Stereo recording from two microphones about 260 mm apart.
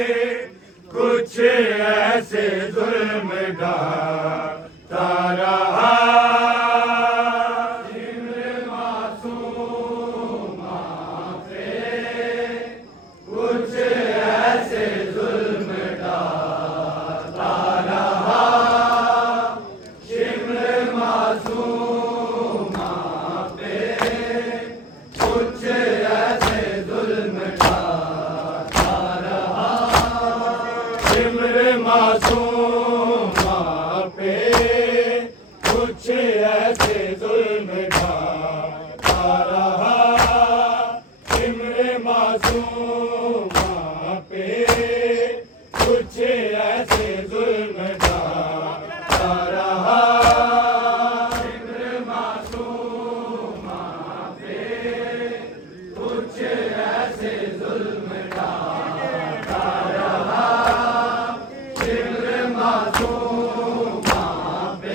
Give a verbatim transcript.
कुछ ऐसे जुल्म ढाता रहा कुछ ऐसे जुल्म ढाता रहा शिम्र मासूमा पे कुछ ऐसे जुल्म ढाता रहा शिम्र मासूमा पे कुछ ऐसे जुल्म ढाता रहा शिम्र मासूमा पे कुछ ऐसे जुल्म ढाता रहा शिम्र मासूमा पे कुछ ऐसे जुल्म ढाता रहा शिम्र मासूमा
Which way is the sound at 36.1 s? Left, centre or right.
Left.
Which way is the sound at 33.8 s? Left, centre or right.
Centre.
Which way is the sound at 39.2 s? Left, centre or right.
Left.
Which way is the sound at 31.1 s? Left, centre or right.
Left.